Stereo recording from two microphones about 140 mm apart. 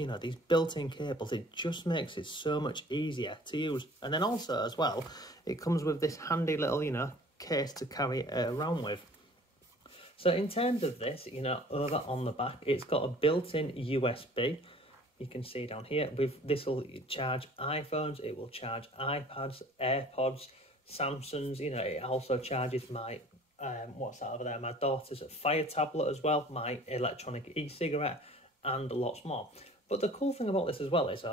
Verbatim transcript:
You know, these built-in cables, it just makes it so much easier to use. And then also as well, it comes with this handy little, you know, case to carry it around with. So in terms of this, you know, over on the back, it's got a built-in U S B. You can see down here, with this will charge iPhones, it will charge iPads, AirPods, Samsungs, you know, it also charges my, um, what's that over there, my daughter's Fire tablet as well, my electronic e-cigarette, and lots more. But the cool thing about this as well is,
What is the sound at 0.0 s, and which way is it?
Speech, 35° left (ahead or behind).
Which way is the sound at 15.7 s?
45° left (ahead or behind).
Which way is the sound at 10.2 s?
40° left (ahead or behind).